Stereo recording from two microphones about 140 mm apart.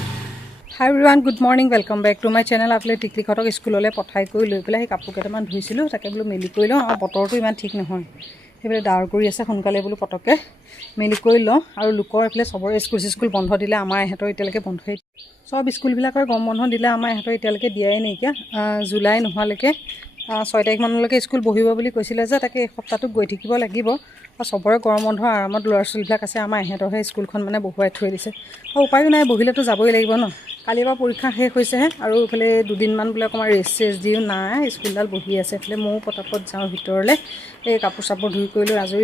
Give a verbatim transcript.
hi everyone good morning welcome back to my channel आपले टिकली खटक स्कूलले पठाई कई লৈ পেলাই কাপোৰ কেটামান ধুইছিলো তাকে বলো মেলি কই ল আৰু বতৰটো ইমান ঠিক নহয় হেবলে ডাৰ কৰি আছে সোনকালে বলো পটকে মেলি কই ল আৰু লুকৰ এফলে সবৰে স্কুল স্কুল বন্ধ দিলে আমাৰ হেতৰ ইতেলকে বন্ধই সব স্কুল বিলাকৰ গম বন্ধ দিলে আমাৰ হেতৰ ইতেলকে দিয়াই নাই কিয়া জুলাই নহলেকে ছয় তাৰিখ মানলৈকে স্কুল বহিব বুলি কৈছিলে যে তাকে এক সপ্তাহটো গৈ থাকিব লাগিব আৰু সবৰে গৰম বন্ধ আৰামত ল'ৰা ছোৱালীবিলাক আছে আমাৰ হেতৰহে স্কুলখন মানে বহুৱাই থৈ দিছে আৰু উপায় নাই বহিলেতো যাবই লাগিব ন কালিবা পৰীক্ষা শেষ হৈছে আৰু এফালে দুদিন মান বুলে আমাৰ ৰেষ্ট চেছ দিও নাই স্কুলডাল বহি আছে এফালে মও পটাপট যাওঁ ভিতৰলে এই কাপোৰ চাপোৰ ধুই কৰিলো আজৰি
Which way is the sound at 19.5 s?
10° left (ahead or behind).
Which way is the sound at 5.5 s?
10° left (ahead or behind).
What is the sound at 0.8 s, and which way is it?
Speech, 15° left (ahead or behind).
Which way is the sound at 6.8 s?
5° left (ahead or behind).